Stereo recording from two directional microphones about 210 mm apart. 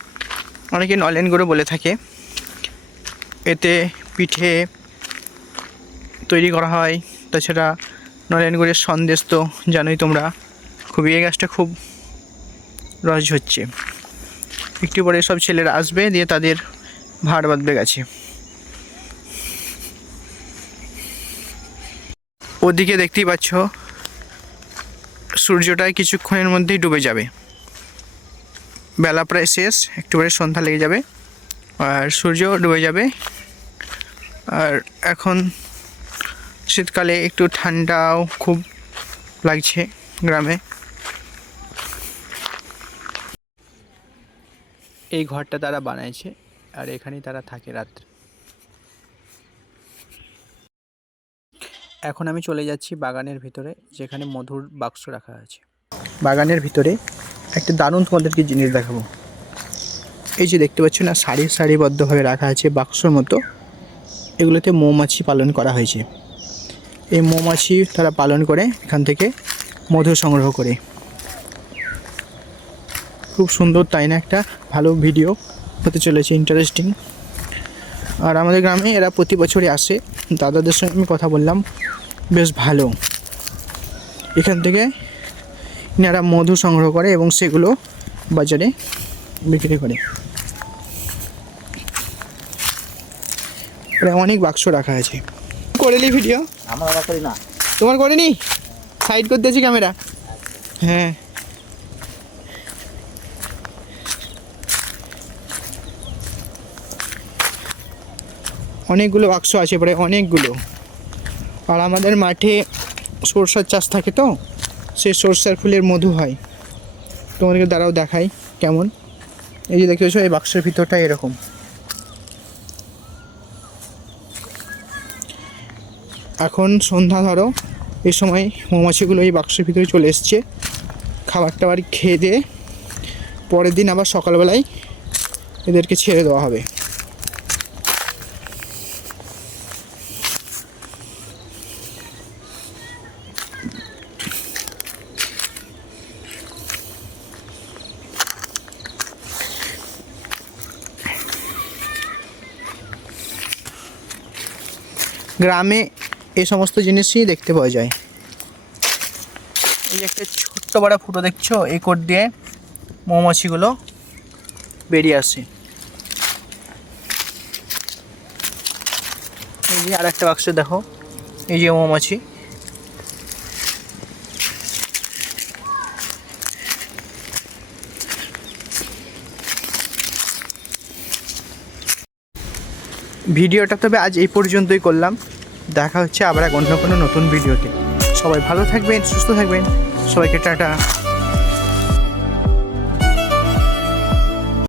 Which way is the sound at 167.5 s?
35° left (ahead or behind).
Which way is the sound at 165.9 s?
20° left (ahead or behind).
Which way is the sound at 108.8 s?
35° right (ahead or behind).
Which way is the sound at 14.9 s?
10° right (ahead or behind).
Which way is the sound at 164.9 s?
10° right (ahead or behind).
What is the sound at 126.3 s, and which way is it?
Speech, 30° right (ahead or behind).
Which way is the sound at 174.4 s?
10° right (ahead or behind).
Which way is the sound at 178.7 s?
10° left (ahead or behind).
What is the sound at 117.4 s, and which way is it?
Speech, 40° right (ahead or behind).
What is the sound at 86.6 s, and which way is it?
Speech, 20° right (ahead or behind).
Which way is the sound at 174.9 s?
Centre (ahead or behind).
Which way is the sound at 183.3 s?
5° left (ahead or behind).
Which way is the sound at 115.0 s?
35° right (ahead or behind).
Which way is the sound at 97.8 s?
30° right (ahead or behind).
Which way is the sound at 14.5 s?
5° left (ahead or behind).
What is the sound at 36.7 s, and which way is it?
Speech, centre (ahead or behind).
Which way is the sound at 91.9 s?
5° left (ahead or behind).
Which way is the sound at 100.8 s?
35° right (ahead or behind).